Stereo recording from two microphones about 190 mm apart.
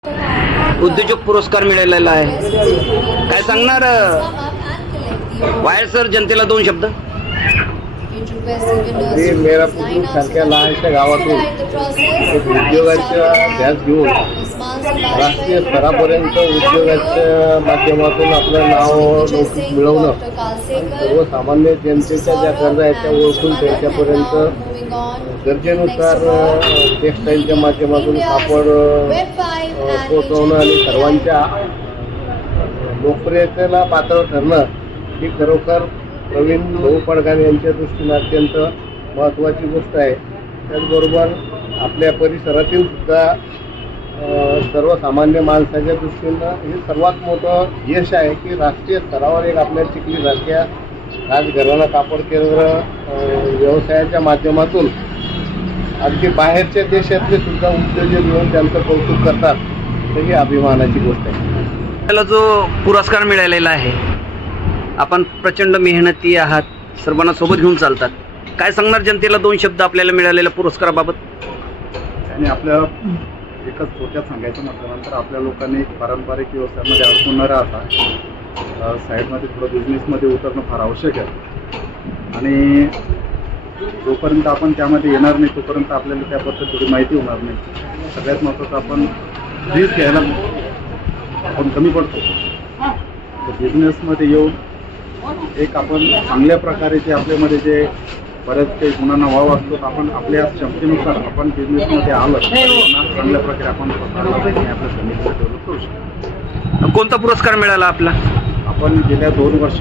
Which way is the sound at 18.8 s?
Centre (ahead or behind).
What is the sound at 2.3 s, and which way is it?
A woman's voice, centre (ahead or behind).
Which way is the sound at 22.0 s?
Centre (ahead or behind).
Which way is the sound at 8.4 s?
Centre (ahead or behind).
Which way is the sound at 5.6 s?
20° right (ahead or behind).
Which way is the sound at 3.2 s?
25° right (ahead or behind).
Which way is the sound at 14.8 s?
Centre (ahead or behind).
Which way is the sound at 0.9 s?
25° right (ahead or behind).